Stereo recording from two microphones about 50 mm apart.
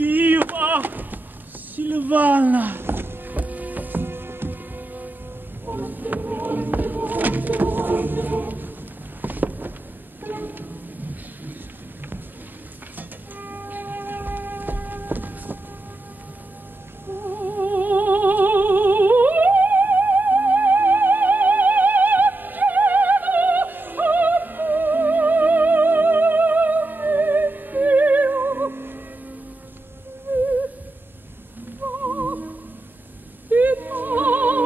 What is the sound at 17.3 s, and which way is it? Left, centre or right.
Music, right.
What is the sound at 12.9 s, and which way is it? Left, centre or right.
Music, right.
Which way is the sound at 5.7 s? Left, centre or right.
Right.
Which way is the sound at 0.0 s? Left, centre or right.
Right.